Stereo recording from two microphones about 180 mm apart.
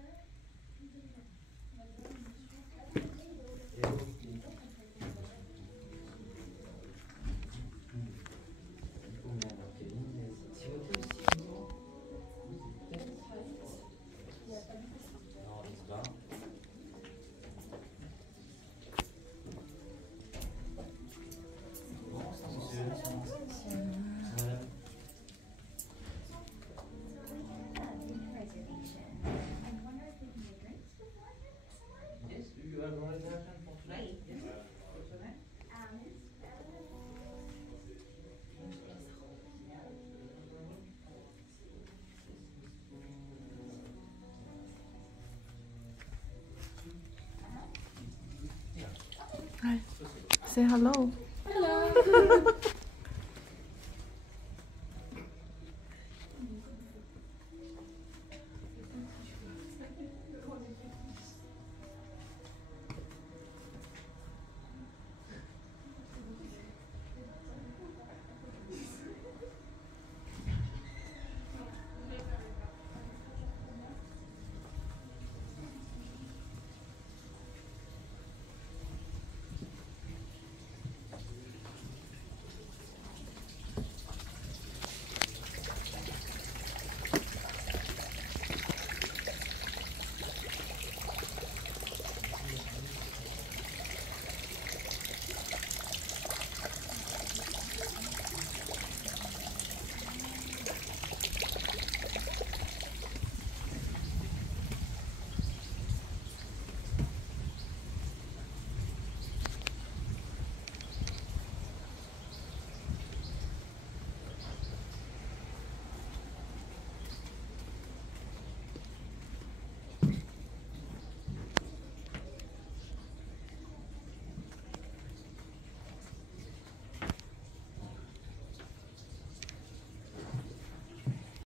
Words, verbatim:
Hi. Say hello. Hello.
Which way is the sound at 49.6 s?
5° right (ahead or behind).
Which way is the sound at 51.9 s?
15° left (ahead or behind).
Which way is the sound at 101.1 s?
55° right (ahead or behind).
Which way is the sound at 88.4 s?
60° right (ahead or behind).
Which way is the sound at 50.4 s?
10° left (ahead or behind).